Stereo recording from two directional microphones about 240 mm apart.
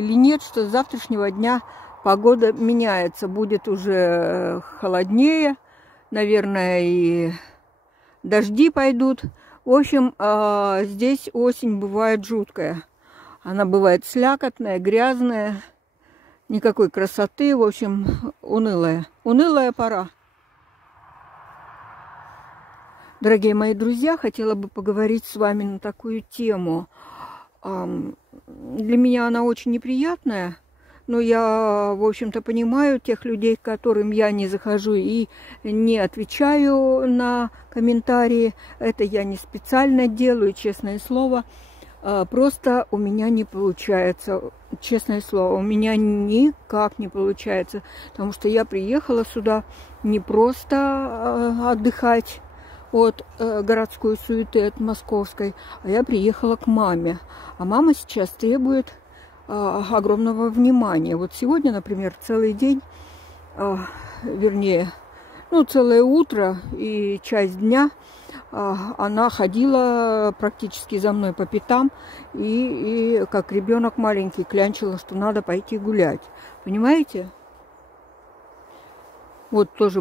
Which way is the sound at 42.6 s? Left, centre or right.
Centre.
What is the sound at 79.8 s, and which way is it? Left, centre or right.
Speech, centre.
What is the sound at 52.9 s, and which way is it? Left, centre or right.
Speech, left.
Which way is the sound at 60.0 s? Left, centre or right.
Left.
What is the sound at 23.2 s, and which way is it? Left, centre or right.
Speech, centre.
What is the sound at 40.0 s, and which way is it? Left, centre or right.
Speech, centre.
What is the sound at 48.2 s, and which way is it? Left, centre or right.
Speech, centre.